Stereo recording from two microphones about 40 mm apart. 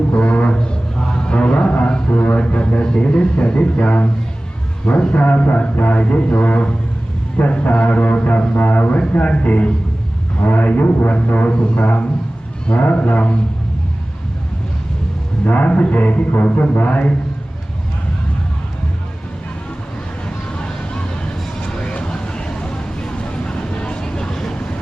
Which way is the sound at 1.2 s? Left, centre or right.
Left.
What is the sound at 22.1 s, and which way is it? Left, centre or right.
Vehicle, left.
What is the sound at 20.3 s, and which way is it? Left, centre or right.
Vehicle, left.